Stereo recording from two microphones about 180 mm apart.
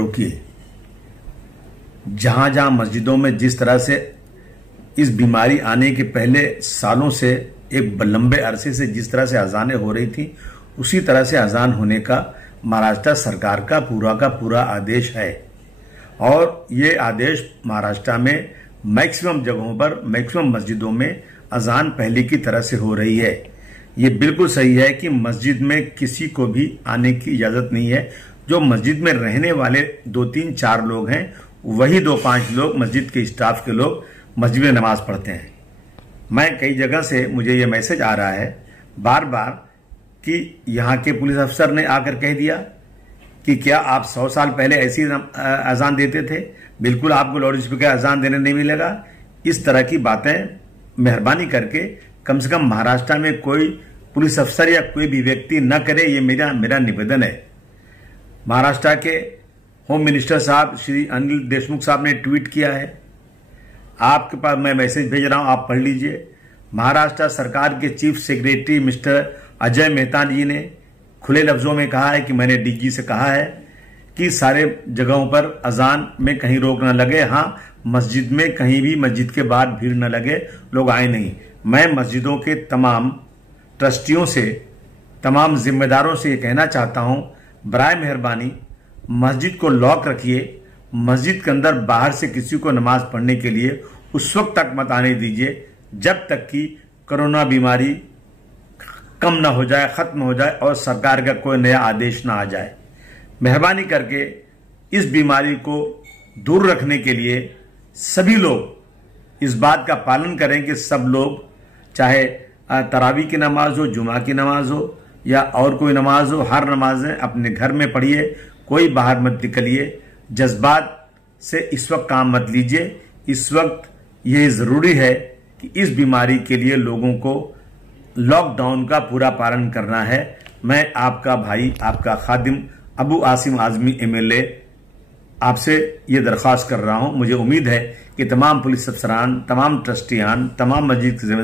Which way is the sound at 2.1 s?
15° left (ahead or behind).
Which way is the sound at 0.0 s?
15° left (ahead or behind).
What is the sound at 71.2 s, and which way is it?
A man's voice, 10° left (ahead or behind).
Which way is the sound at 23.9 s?
10° left (ahead or behind).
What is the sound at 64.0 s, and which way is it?
A man's voice, 10° left (ahead or behind).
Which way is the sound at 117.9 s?
10° left (ahead or behind).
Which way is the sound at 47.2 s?
15° left (ahead or behind).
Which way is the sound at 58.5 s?
15° left (ahead or behind).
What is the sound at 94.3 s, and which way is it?
A man's voice, 10° left (ahead or behind).